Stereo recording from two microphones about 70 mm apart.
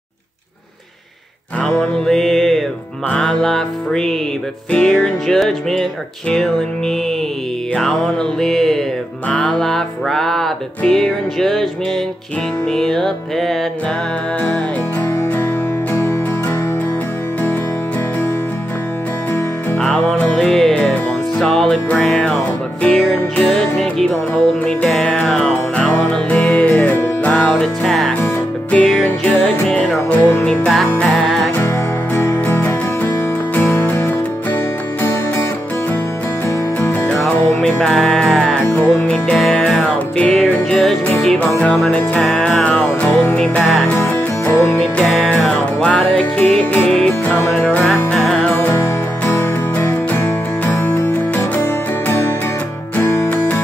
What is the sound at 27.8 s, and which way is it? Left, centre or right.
Music, centre.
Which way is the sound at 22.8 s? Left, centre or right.
Left.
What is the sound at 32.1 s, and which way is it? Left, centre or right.
Music, left.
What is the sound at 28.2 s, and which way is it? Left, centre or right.
Music, left.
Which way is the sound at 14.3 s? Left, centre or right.
Left.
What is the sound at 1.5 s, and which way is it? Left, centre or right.
Music, centre.